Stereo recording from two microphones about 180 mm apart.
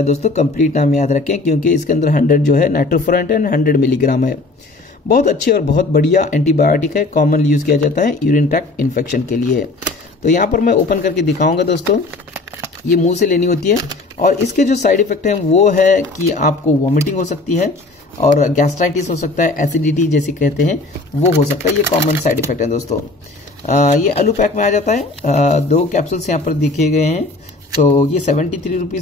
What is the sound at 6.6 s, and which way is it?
Speech, 60° left (ahead or behind).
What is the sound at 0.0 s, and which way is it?
Speech, 40° left (ahead or behind).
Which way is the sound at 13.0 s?
40° left (ahead or behind).